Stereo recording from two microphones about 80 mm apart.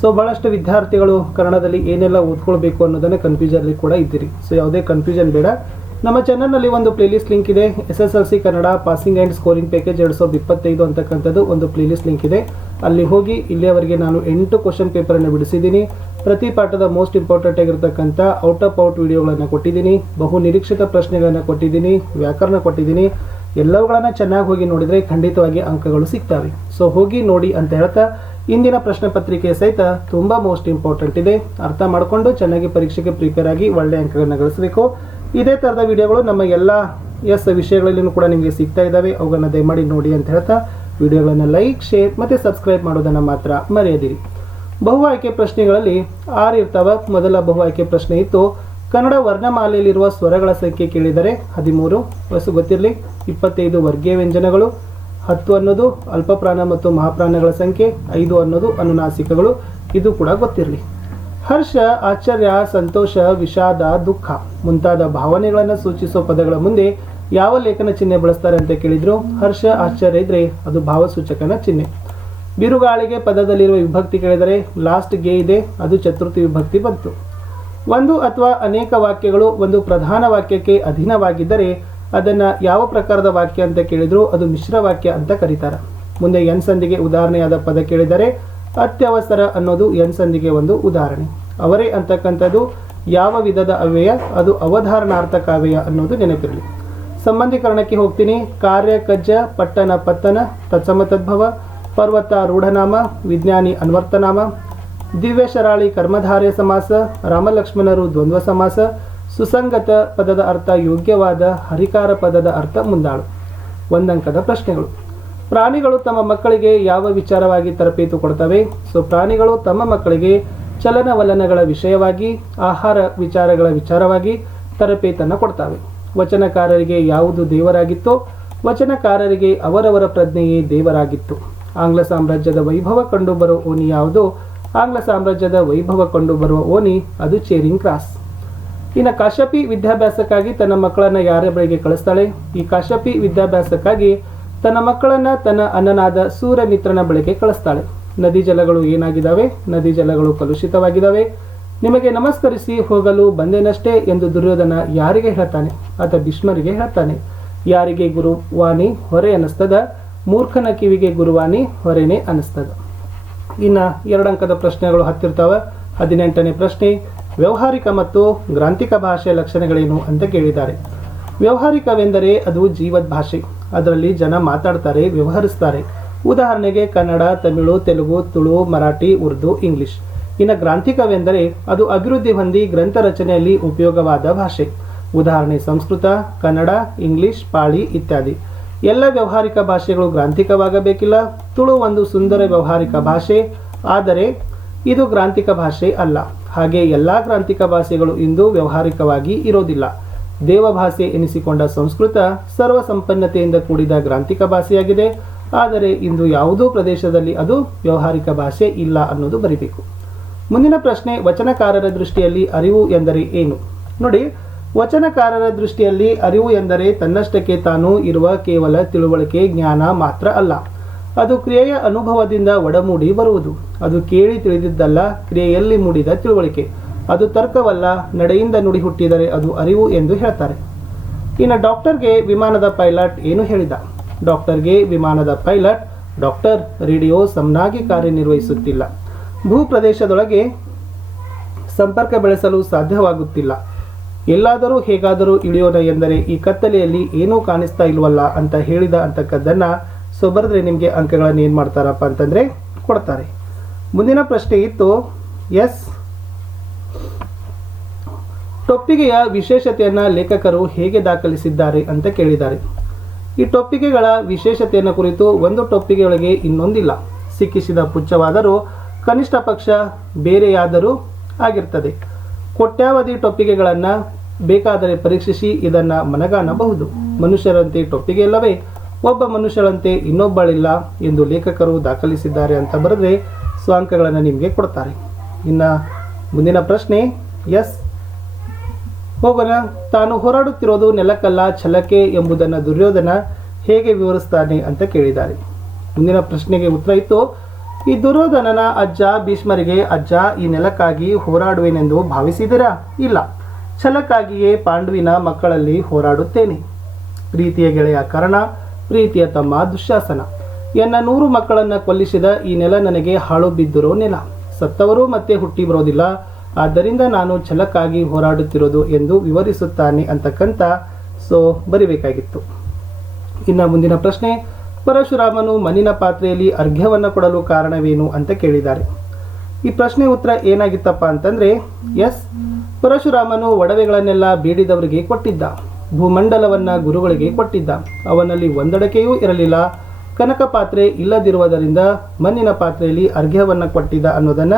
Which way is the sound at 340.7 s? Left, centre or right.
Centre.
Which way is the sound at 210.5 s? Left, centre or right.
Centre.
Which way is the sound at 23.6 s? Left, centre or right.
Centre.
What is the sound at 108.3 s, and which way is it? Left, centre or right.
Speech, centre.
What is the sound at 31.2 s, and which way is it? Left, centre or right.
Speech, centre.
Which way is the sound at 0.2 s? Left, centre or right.
Centre.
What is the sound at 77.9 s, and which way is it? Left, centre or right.
Speech, centre.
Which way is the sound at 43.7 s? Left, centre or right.
Centre.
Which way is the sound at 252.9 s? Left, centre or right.
Centre.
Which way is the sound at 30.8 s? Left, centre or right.
Centre.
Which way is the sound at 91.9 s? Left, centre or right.
Centre.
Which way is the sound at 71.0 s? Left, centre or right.
Centre.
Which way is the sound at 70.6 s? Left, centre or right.
Centre.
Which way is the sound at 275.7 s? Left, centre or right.
Centre.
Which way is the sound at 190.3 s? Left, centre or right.
Centre.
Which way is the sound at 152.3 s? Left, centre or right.
Centre.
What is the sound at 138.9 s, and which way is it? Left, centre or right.
Speech, centre.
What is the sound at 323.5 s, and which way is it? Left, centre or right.
Speech, centre.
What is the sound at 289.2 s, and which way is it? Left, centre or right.
Speech, centre.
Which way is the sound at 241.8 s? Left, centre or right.
Centre.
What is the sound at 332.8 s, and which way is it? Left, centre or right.
Speech, centre.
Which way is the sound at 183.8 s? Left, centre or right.
Centre.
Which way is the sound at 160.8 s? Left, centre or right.
Centre.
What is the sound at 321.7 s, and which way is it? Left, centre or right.
Speech, centre.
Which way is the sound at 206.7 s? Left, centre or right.
Centre.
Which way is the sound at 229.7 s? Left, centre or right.
Centre.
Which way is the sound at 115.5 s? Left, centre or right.
Centre.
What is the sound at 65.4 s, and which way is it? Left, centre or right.
Speech, centre.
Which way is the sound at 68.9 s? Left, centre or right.
Centre.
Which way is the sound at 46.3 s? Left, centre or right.
Centre.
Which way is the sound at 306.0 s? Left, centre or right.
Centre.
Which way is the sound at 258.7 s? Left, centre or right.
Centre.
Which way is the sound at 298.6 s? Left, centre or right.
Centre.